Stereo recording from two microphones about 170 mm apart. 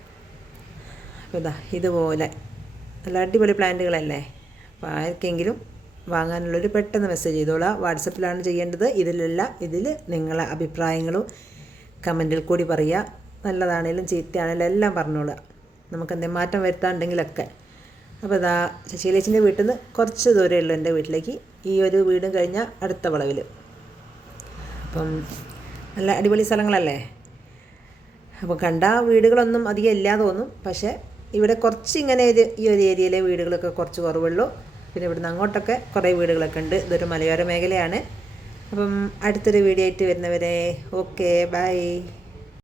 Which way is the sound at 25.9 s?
15° left (ahead or behind).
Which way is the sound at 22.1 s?
20° left (ahead or behind).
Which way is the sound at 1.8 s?
15° left (ahead or behind).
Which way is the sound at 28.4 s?
10° left (ahead or behind).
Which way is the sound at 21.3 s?
20° left (ahead or behind).